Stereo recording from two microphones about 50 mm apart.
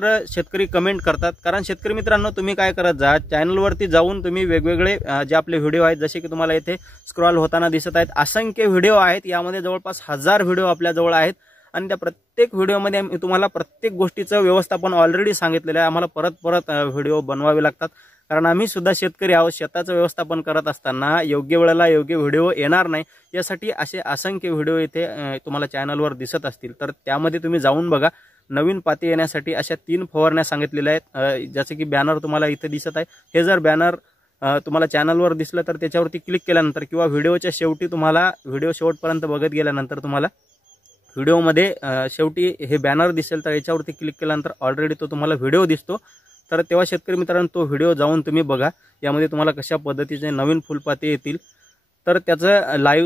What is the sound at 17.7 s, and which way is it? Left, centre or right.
Speech, left.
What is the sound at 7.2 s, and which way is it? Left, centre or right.
Speech, left.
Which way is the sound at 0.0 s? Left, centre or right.
Left.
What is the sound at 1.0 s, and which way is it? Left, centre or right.
Speech, centre.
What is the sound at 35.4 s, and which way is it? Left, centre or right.
Speech, left.